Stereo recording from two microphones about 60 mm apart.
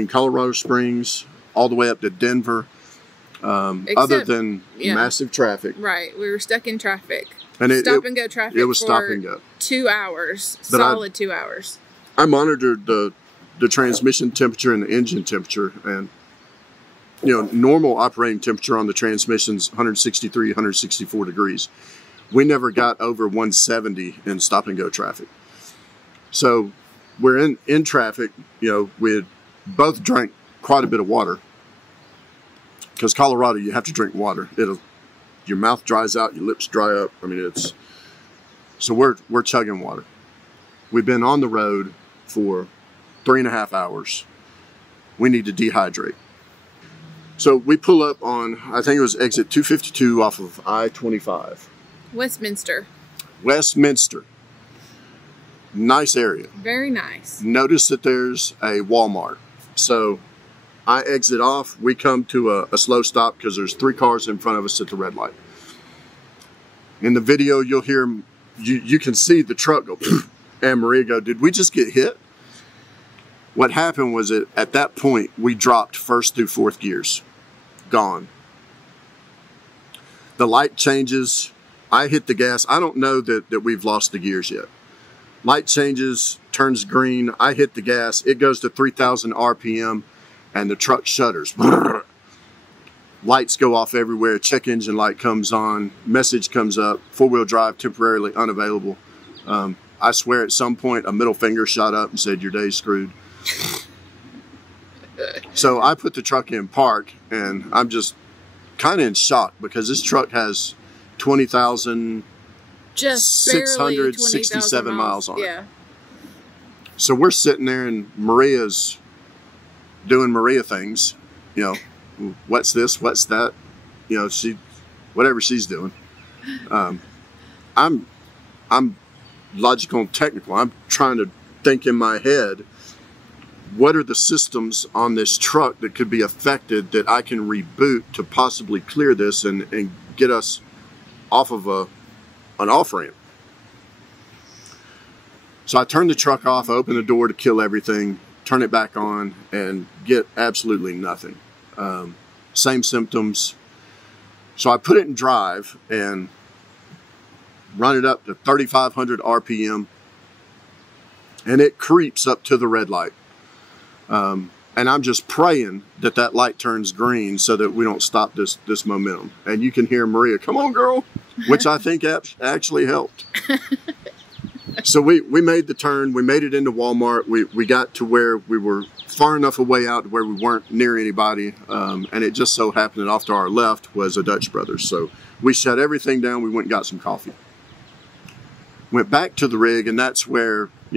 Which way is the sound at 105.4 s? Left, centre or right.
Centre.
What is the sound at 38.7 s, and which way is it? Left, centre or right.
Speech, centre.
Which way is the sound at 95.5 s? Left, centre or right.
Centre.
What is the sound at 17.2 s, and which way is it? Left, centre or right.
Speech, centre.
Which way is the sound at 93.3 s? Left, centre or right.
Centre.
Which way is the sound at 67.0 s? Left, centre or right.
Centre.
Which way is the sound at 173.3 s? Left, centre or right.
Centre.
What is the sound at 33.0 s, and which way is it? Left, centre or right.
Speech, centre.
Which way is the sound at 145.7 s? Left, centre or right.
Centre.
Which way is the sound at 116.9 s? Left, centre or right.
Centre.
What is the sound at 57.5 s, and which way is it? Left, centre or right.
Speech, centre.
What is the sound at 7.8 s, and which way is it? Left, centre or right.
Speech, centre.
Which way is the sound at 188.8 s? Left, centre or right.
Centre.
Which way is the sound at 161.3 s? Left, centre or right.
Centre.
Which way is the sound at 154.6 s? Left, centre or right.
Centre.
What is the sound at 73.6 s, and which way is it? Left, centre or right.
Speech, centre.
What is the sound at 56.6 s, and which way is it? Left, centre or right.
Speech, centre.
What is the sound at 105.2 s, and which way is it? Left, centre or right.
Speech, centre.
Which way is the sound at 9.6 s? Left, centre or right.
Centre.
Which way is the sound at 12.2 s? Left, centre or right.
Centre.